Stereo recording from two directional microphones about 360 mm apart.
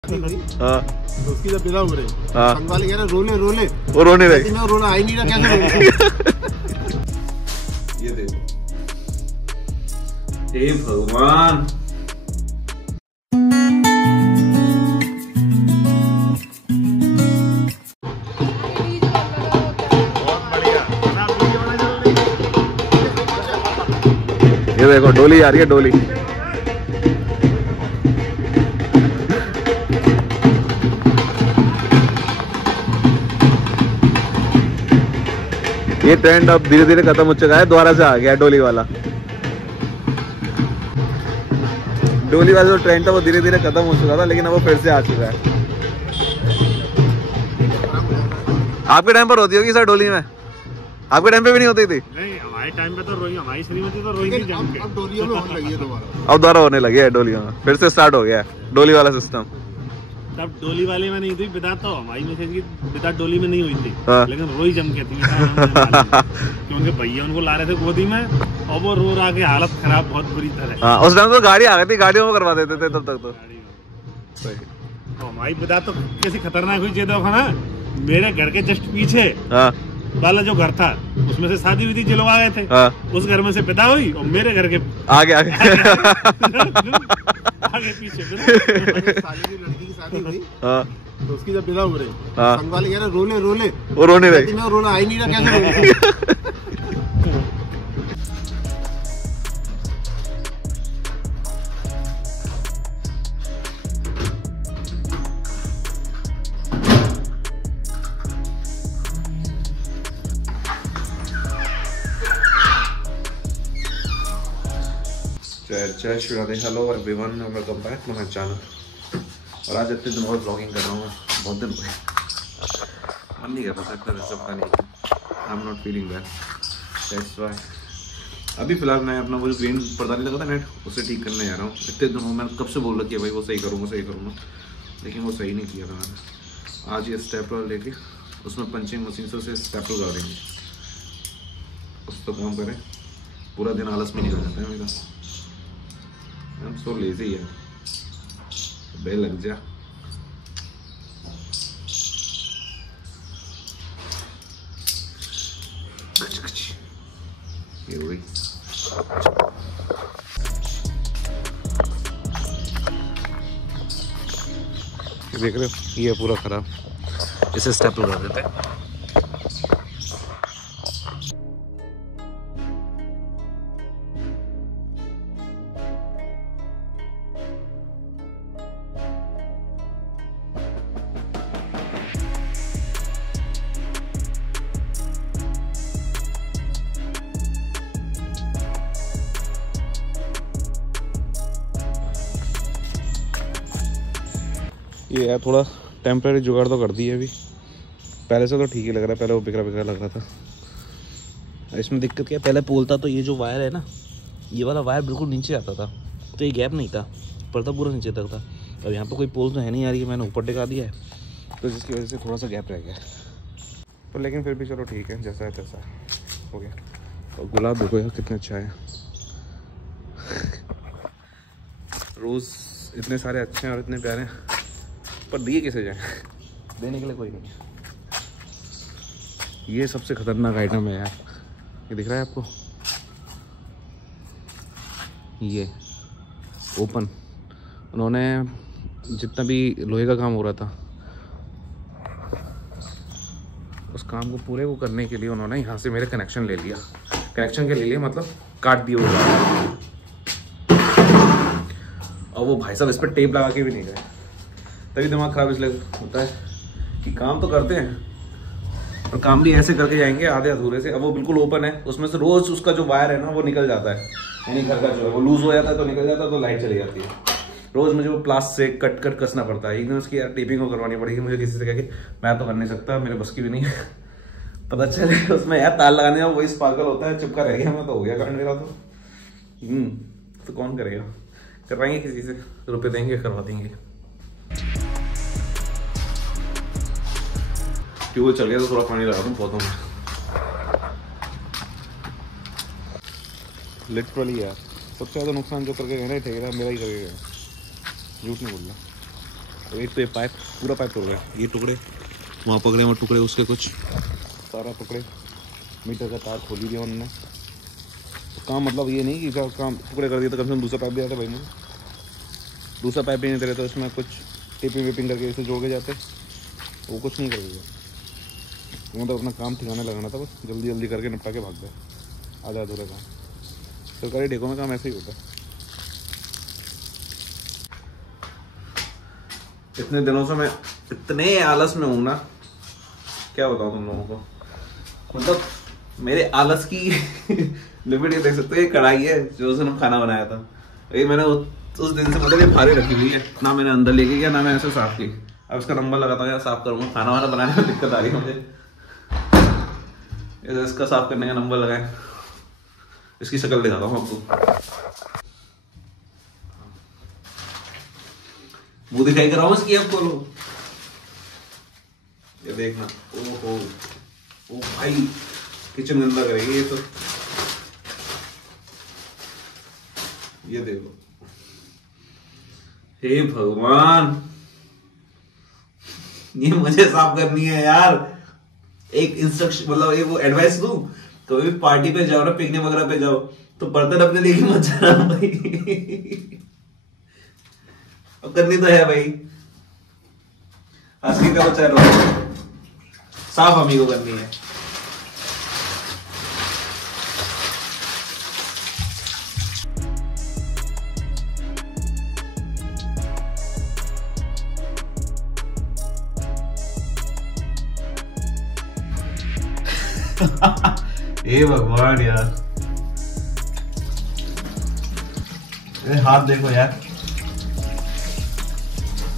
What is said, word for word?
तो उसकी जब बिना उड़े संग वाले कह रहे रोले रोले वो रोने लगे, मैं रोना आई नहीं रहा कैसे। ये देखो, हे भगवान, ये देखो डोली आ रही है, डोली। ये ट्रेंड अब धीरे धीरे खत्म हो चुका है, दोबारा से आ गया डोली वाला। डोली वाला जो ट्रेंड था वो धीरे धीरे खत्म हो चुका था, लेकिन अब वो फिर से आ चुका है। आपके टाइम पर होती होगी सर डोली में? आपके टाइम पे भी नहीं होती थी? नहीं, हमारे टाइम पे तो रोई, हमारी श्रीमती तो रोई थी। अब डोलियों में होने लगी है दोबारा, अब दोबारा होने लगी है डोलियों में, फिर से स्टार्ट हो गया है डोली वाला सिस्टम। तब डोली वाले में नहीं थी बिदा, तो हमारी मैसेज की बिदा डोली में नहीं हुई थी, लेकिन रोई जम के थी क्योंकि भैया उनको ला रहे थे गोदी में और वो रो रहा के हालत खराब बहुत बुरी तरह। हाँ, उस टाइम तो गाड़ी आ गई थी, गाड़ियों में करवा देते थे तब तक तो। तो हमारी बिदा तो कैसी खतरनाक हुई जेदो खाना, मेरे घर के जस्ट पीछे वाला जो घर था उसमें से शादी हुई थी, जो लोग आ गए थे उस घर में से पिता हुई और मेरे घर के आगे आगे आगे पीछे साली की लड़की की शादी हुई। तो उसकी जब बिना उड़े संग वाले कह रहे रोले रोले वो रोने लगे, मैं रोना आई नहीं रहा कैसे। जय Shri Radhe, hello everyone, welcome back to my channel. और आज इतने दिन बहुत ब्लॉगिंग कर रहा हूँ, बहुत दिन हो गए, मन नहीं कर रहा था सब का, नहीं I am not feeling that, that's why. अभी फिलहाल मैं अपना वो जो ग्रीन पर्दा नहीं लगा था नेट, उसे ठीक करने जा रहा हूँ। इतने दिनों मैं कब से बोल रहा कि भाई वो सही करूँगा सही करूँगा, लेकिन वो सही नहीं किया था मैंने। आज ये स्टेपलर लेके उसमें पंचिंग मशीन से उसे स्टेपल कर देंगे, उस पर काम करें। पूरा दिन आलस में निकल जाता है मेरा, I'm so lazy है, बे लग जा। ये हुई देख रहे हो, ये पूरा खराब, इसे स्टेपल कर देते हैं। ये यार थोड़ा टेम्परेरी जुगाड़ तो कर दी है अभी, पहले से तो ठीक ही लग रहा है, पहले वो बिखरा बिखरा लग रहा था। इसमें दिक्कत क्या है, पहले पोल था तो ये जो वायर है ना, ये वाला वायर बिल्कुल नीचे आता था, तो ये गैप नहीं था, पर्दा पूरा नीचे तक था। अब यहाँ पर कोई पोल तो है नहीं आ रही है, मैंने ऊपर टिका दिया है, तो जिसकी वजह से थोड़ा सा गैप रह गया। तो लेकिन फिर भी चलो ठीक है, जैसा है तैसा हो गया। और गुलाब देखो यार कितना अच्छा है। रोज़ इतने सारे अच्छे हैं और इतने प्यारे हैं, पर दिए कैसे जाए, देने के लिए कोई नहीं है। ये सबसे खतरनाक आइटम है यार, ये दिख रहा है आपको, ये ओपन उन्होंने जितना भी लोहे का काम हो रहा था उस काम को पूरे वो करने के लिए उन्होंने यहाँ से मेरे कनेक्शन ले लिया। कनेक्शन के ले लिया मतलब काट दिया होगा, और वो भाई साहब इस पर टेप लगा के भी नहीं गए। तभी दिमाग खराब इसलिए होता है कि काम तो करते हैं और काम भी ऐसे करके जाएंगे आधे अधूरे से। अब वो बिल्कुल ओपन है, उसमें से रोज उसका जो वायर है ना वो निकल जाता है, यानी घर का जो है वो लूज हो जाता है तो निकल जाता है, तो लाइट चली जाती है। रोज मुझे वो प्लास से कट कट कसना पड़ता है। एक दिन उसकी यार टेपिंग को करवानी पड़ेगी मुझे किसी से कह के, मैं तो कर नहीं सकता, मेरे बस की भी नहीं है। पता चले उसमें यार तार लगाने का वही स्पार्कल होता है, चिपका रह गया मैं तो हो गया कांड मेरा तो। हम्म तो कौन करेगा, करवाएंगे किसी से, रुपये देंगे करवा देंगे। ट्यूबवेल चल गया तो थोड़ा पानी लगा दूँ पौधों में। लिटरली यार सबसे ज़्यादा नुकसान जो करके गए ना ठेकेदार मेरा ही करके गया, झूठ नहीं बोलना। तो एक तो ये पाइप पूरा पाइप तोड़ गया, ये टुकड़े वहाँ पकड़े वहाँ टुकड़े उसके कुछ सारा टुकड़े, मीटर का तार खोल दिया उन्होंने। तो काम मतलब ये नहीं कि जब काम टुकड़े कर दिया तो कम से कम दूसरा पाइप भी आता भाई मुझे, दूसरा पाइप भी नहीं दे रहे तो इसमें कुछ टेपिंग वेपिंग करके इसे जोड़ के जाते, वो कुछ नहीं कर दिया। तो मतलब अपना काम ठिकाने लगाना था, बस जल्दी जल्दी करके निपटा के भाग गए आधा अधूरा काम। सरकारी ठेकों में काम ऐसे ही होता है। इतने दिनों से मैं इतने आलस में हूँ ना, क्या बताऊँ तुम लोगों को। मतलब मेरे आलस की लिमिट ये देख सकते हो, ये कढ़ाई है जो उस दिन खाना बनाया था, ये मैंने उस दिन से मतलब ये भारी रखी हुई है, ना मैंने अंदर लेके गया ना मैंने ऐसे साफ की। अब इसका नंबर लगाता हूँ यार साफ करूँगा, खाना वाना बनाने में दिक्कत आ रही है मुझे, इसका साफ करने का नंबर लगाए। इसकी शक्ल दिखाता हूँ आपको, वो दिखाई कराऊँ इसकी आपको लोग, ये देखना। ओहो ओ भाई किचन गंदा करेगी ये तो, ये देखो। हे भगवान, ये मुझे साफ करनी है यार। एक इंस्ट्रक्शन मतलब एक वो एडवाइस दूं, कभी भी पार्टी पे जाओ ना, पिकनिक वगैरह पे जाओ तो बर्तन अपने लेके मत जाना भाई। अब करनी तो है भाई, हंसी का बच्चा रो, साफ हमी को करनी है। हे भगवान यार, हाथ देखो यार,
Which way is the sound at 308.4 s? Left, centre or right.
Centre.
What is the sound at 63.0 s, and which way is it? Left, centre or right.
A man's voice, centre.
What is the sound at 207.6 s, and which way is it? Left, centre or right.
Speech, centre.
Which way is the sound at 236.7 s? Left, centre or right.
Centre.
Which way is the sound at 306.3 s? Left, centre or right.
Centre.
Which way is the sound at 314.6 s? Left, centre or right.
Centre.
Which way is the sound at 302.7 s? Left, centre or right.
Centre.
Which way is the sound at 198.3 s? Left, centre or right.
Centre.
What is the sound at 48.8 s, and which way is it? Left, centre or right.
A man's voice, centre.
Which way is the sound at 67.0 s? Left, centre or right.
Left.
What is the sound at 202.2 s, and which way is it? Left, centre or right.
Speech, centre.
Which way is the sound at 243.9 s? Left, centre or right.
Centre.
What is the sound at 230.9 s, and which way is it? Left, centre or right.
A man's voice, centre.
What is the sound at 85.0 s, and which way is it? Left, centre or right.
Speech, centre.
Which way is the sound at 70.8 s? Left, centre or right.
Centre.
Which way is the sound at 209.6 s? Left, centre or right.
Centre.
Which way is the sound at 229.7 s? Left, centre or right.
Centre.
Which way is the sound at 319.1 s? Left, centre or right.
Centre.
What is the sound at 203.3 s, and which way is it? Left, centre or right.
Speech, centre.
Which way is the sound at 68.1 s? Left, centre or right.
Centre.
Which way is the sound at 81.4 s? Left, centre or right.
Left.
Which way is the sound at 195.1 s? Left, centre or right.
Centre.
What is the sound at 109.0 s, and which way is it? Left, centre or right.
Music, centre.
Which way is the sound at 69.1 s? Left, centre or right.
Left.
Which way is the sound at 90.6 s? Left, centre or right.
Centre.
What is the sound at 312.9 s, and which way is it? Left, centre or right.
Speech, centre.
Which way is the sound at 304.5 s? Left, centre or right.
Centre.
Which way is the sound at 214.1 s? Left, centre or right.
Centre.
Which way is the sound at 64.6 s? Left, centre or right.
Left.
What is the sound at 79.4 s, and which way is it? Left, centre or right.
Speech, centre.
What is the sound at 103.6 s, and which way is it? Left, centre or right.
Music, centre.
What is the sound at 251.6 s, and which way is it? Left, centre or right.
Speech, centre.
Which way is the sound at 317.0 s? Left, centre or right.
Centre.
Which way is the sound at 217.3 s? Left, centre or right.
Centre.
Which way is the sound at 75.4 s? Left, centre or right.
Centre.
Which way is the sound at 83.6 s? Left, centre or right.
Left.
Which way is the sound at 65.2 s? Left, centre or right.
Centre.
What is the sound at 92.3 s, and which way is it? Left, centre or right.
Speech, centre.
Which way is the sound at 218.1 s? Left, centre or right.
Centre.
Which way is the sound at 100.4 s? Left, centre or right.
Centre.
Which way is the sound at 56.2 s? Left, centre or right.
Centre.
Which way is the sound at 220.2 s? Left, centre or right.
Centre.